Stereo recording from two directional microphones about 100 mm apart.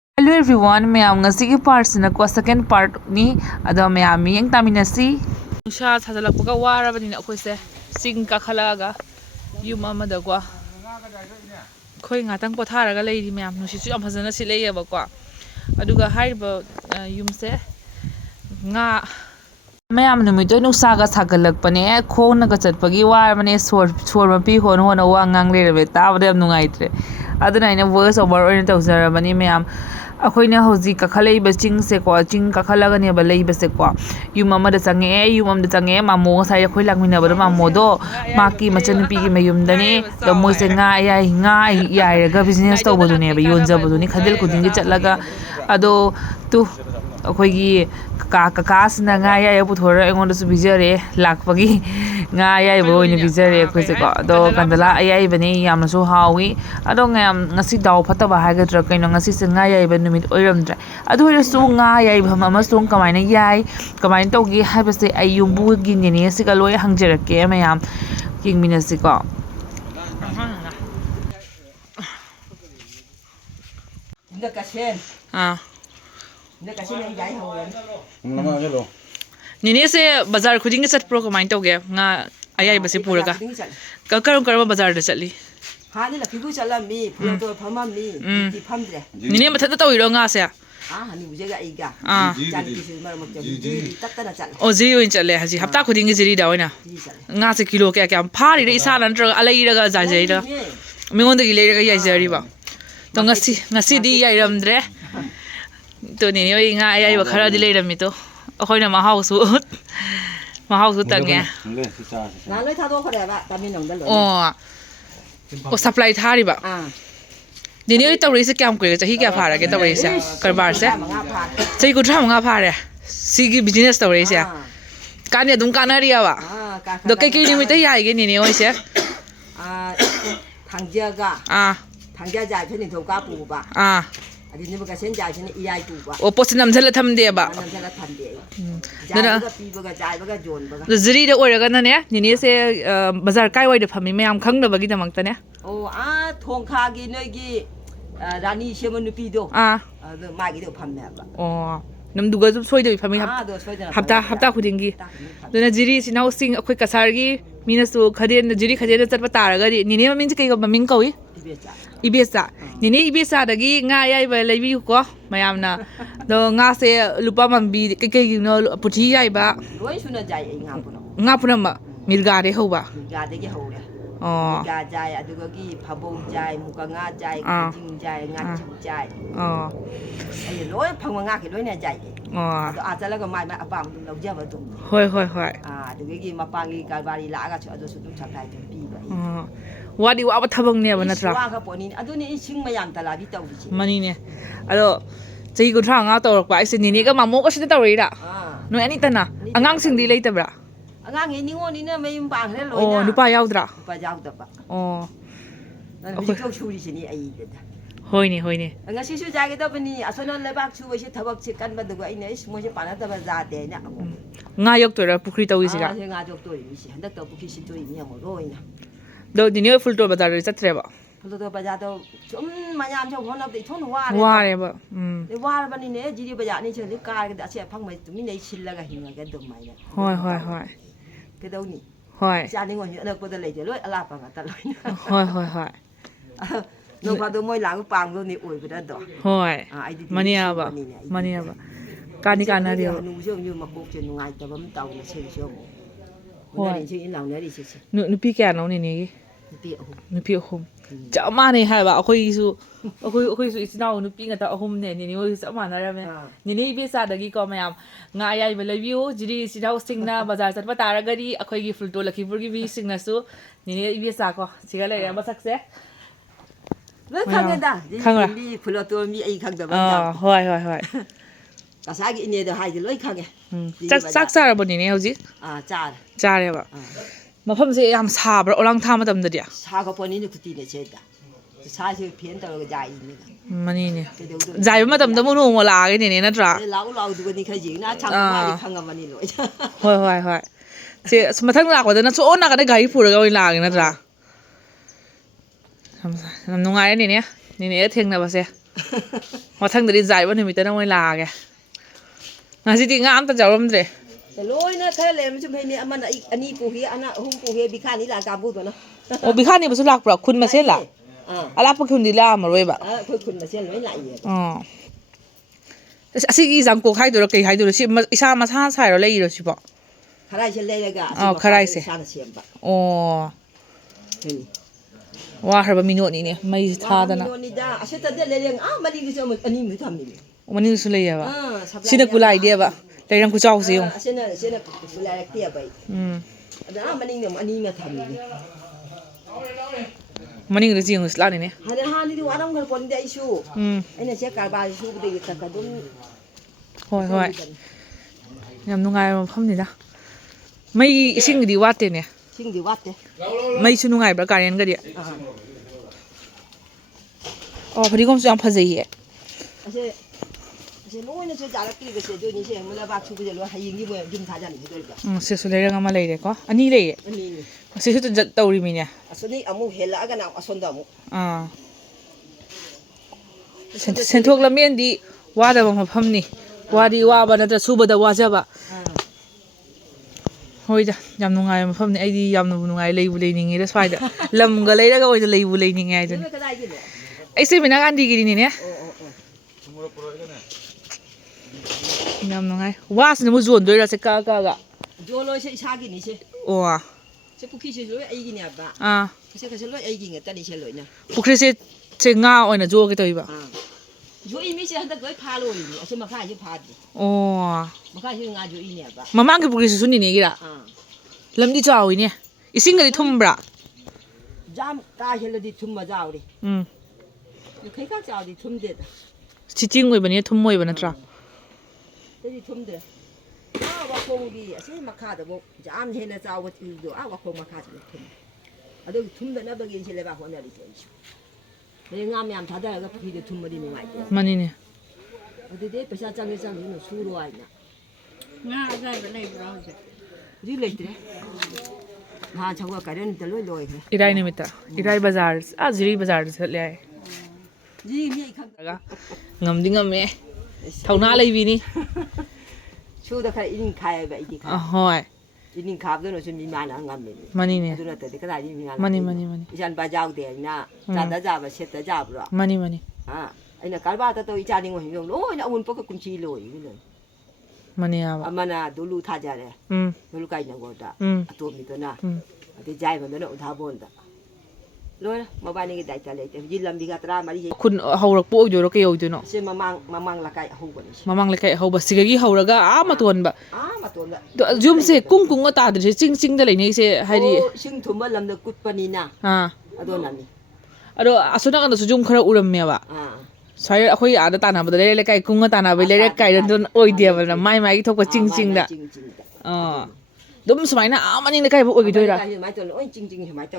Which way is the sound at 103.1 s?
55° right (ahead or behind).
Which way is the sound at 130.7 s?
15° right (ahead or behind).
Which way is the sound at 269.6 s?
5° left (ahead or behind).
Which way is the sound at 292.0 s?
Centre (ahead or behind).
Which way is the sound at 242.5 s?
25° right (ahead or behind).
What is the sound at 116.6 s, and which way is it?
Speech, 5° left (ahead or behind).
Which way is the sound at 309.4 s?
5° left (ahead or behind).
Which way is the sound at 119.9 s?
30° right (ahead or behind).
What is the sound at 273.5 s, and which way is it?
Speech, 10° right (ahead or behind).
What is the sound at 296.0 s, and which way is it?
Speech, 20° right (ahead or behind).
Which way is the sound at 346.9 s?
5° right (ahead or behind).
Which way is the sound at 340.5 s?
10° right (ahead or behind).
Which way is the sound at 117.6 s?
50° right (ahead or behind).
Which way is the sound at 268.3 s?
15° right (ahead or behind).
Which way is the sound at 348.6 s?
10° right (ahead or behind).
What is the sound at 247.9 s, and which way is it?
A woman's voice, 20° left (ahead or behind).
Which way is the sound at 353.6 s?
35° right (ahead or behind).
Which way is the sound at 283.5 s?
20° right (ahead or behind).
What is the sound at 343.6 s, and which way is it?
Speech, 10° left (ahead or behind).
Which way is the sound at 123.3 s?
45° right (ahead or behind).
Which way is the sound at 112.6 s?
90° left.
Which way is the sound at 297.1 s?
5° left (ahead or behind).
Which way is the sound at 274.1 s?
10° left (ahead or behind).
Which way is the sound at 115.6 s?
40° right (ahead or behind).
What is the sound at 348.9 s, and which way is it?
Speech, 20° right (ahead or behind).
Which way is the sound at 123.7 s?
25° right (ahead or behind).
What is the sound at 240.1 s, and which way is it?
Speech, centre (ahead or behind).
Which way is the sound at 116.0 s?
15° right (ahead or behind).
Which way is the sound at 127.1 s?
45° right (ahead or behind).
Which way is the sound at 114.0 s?
30° right (ahead or behind).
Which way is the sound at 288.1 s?
15° right (ahead or behind).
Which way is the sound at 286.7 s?
10° left (ahead or behind).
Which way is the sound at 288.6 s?
40° left (ahead or behind).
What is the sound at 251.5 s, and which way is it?
Speech, 45° left (ahead or behind).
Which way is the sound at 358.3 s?
25° right (ahead or behind).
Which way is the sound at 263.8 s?
20° left (ahead or behind).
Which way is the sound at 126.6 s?
10° right (ahead or behind).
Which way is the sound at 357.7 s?
35° right (ahead or behind).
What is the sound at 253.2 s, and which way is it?
A woman's voice, 20° left (ahead or behind).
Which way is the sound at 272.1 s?
5° left (ahead or behind).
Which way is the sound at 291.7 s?
15° left (ahead or behind).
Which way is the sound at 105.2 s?
15° right (ahead or behind).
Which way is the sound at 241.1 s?
20° right (ahead or behind).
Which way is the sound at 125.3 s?
35° right (ahead or behind).